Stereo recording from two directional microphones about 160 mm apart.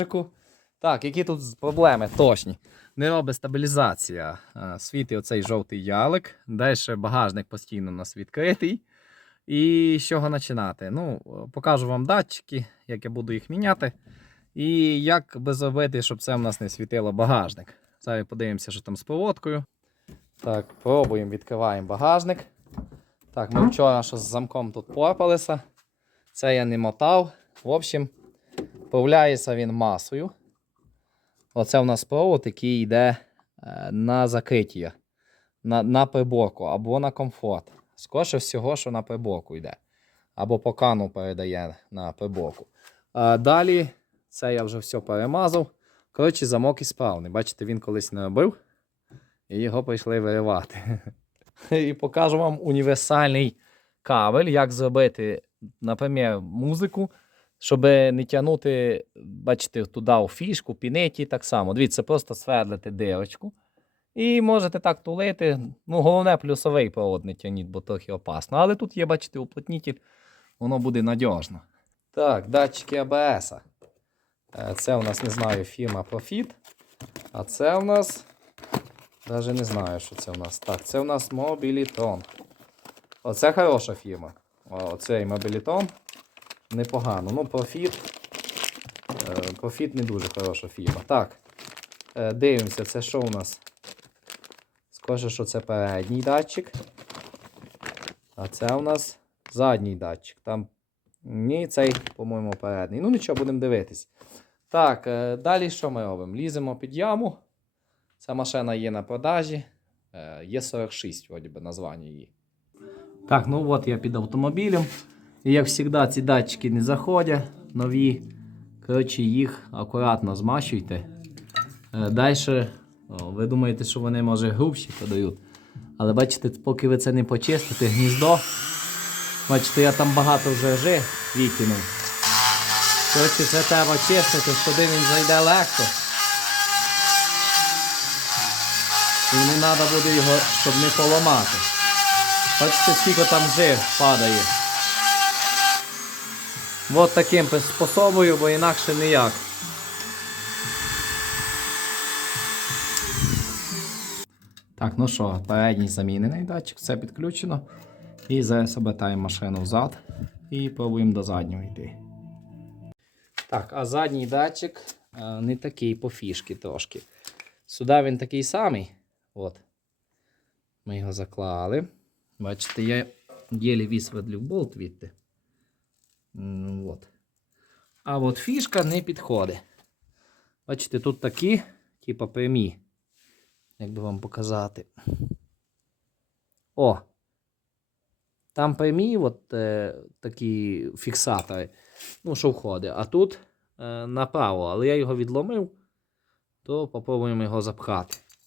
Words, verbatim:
Так, які тут проблеми точні. Не робить стабілізація. Світить оцей жовтий ялик. Далі багажник постійно у нас відкритий. І з чого починати? Ну, покажу вам датчики, як я буду їх міняти. І як би зробити, щоб це в нас не світило багажник. Зараз подивимося, що там з проводкою. Так, пробуємо, відкриваємо багажник. Так, ми вчора що з замком тут порпалися. Це я не мотав. В общем, вправляється він масою. Оце у нас провод, який йде на закриття, на, на приборку або на комфорт. Скоріше всього, що на приборку йде. Або по кану передає на приборку. А далі, це я вже все перемазав. Коротше, замок ісправний. Бачите, він колись не робив. І його прийшли виривати. І покажу вам універсальний кабель, як зробити, наприклад, музику, щоб не тягнути, бачите, туди у фішку, пінеті, так само. Дивіться, просто свердлите дирочку. І можете так тулити. Ну, головне, плюсовий провод не тягніть, бо трохи опасно. Але тут є, бачите, уплотнитель, воно буде надіжно. Так, датчики А Б С. Це у нас, не знаю, фірма Profit. А це у нас, навіть не знаю, що це у нас. Так, це у нас Mobilitron. Оце хороша фірма. Оцей Mobilitron непогано. Ну, Profit, Profit не дуже хороша фірма. Так, дивимося, це що у нас? Скажу, що це передній датчик. А це у нас задній датчик. Там, ні, цей, по-моєму, передній. Ну, нічого, будемо дивитись. Так, далі що ми робимо? Ліземо під яму. Ця машина є на продажі. Є сорок шість, вроді би, названня її. Так, ну от я під автомобілем. І, як завжди, ці датчики не заходять, нові. Коротше, їх акуратно змащуйте. Далі, ви думаєте, що вони, може, грубші подають. Але, бачите, поки ви це не почистите, гніздо. Бачите, я там багато вже ржи відтягнув. Коротше, це треба чистити, сюди він зайде легко. І не треба буде його, щоб не поламати. Бачите, скільки там жир падає. Ось таким способом, бо інакше ніяк. Так, ну що, передній замінений датчик, все підключено. І зараз обертаємо машину взад і пробуємо до заднього йти. Так, а задній датчик а, не такий по фішки трошки. Сюди він такий самий. От. Ми його заклали. Бачите, я єлі висвітлив болт відти. От. А от фішка не підходить. Бачите, тут такі, типа прямі. Як би вам показати. О! Там прямі от, е, такі фіксатори, ну, що входить. А тут е, направо, але я його відломив, то попробуємо його запхати.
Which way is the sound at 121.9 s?
Centre (ahead or behind).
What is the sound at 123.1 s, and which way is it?
Speech, 20° left (ahead or behind).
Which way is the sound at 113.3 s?
10° left (ahead or behind).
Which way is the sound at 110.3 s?
Centre (ahead or behind).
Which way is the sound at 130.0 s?
15° left (ahead or behind).